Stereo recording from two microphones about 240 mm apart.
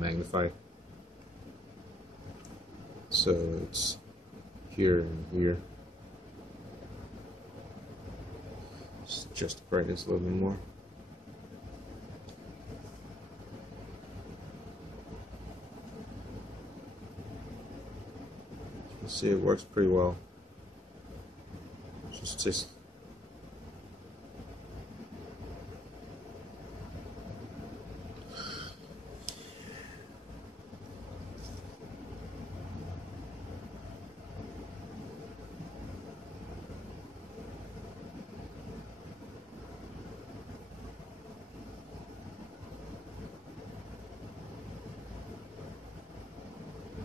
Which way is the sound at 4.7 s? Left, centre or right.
Centre.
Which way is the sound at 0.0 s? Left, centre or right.
Centre.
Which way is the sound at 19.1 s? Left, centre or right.
Centre.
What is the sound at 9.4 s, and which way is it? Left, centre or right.
Speech, right.